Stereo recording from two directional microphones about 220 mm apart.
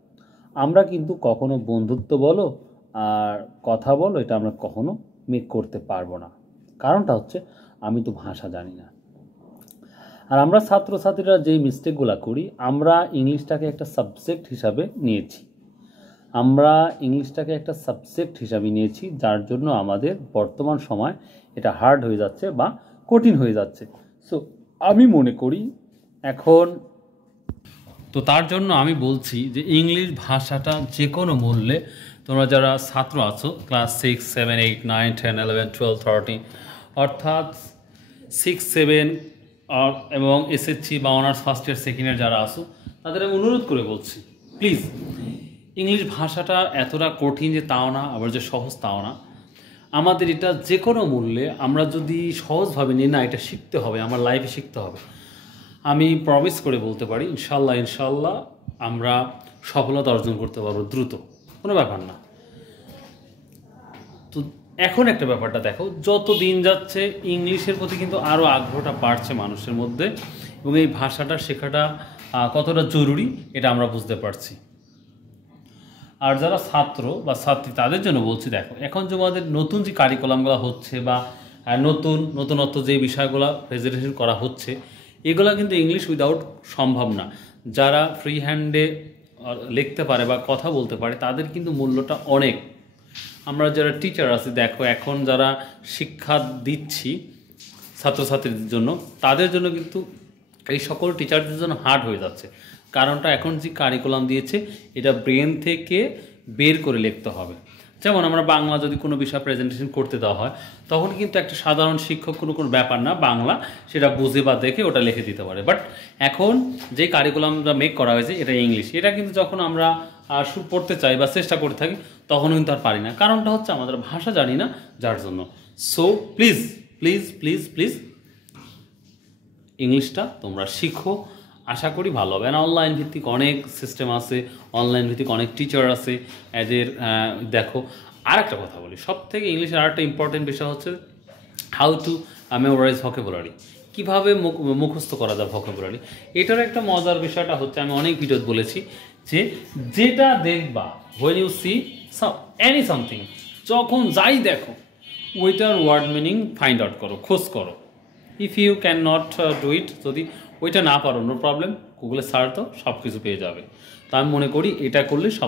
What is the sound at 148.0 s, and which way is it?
Speech, 25° left (ahead or behind).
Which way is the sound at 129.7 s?
20° left (ahead or behind).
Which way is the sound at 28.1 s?
25° left (ahead or behind).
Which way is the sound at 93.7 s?
25° left (ahead or behind).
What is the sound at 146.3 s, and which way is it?
Speech, 20° left (ahead or behind).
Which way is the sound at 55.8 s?
25° left (ahead or behind).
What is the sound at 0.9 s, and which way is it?
Speech, 10° left (ahead or behind).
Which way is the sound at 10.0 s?
10° left (ahead or behind).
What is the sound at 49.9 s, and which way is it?
Speech, 25° left (ahead or behind).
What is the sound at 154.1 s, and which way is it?
Speech, 20° left (ahead or behind).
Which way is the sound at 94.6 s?
25° left (ahead or behind).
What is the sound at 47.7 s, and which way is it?
Speech, 25° left (ahead or behind).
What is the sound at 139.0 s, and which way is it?
Speech, 20° left (ahead or behind).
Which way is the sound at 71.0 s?
20° left (ahead or behind).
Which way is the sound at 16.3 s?
10° left (ahead or behind).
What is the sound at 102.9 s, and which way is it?
Speech, 25° left (ahead or behind).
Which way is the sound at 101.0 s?
25° left (ahead or behind).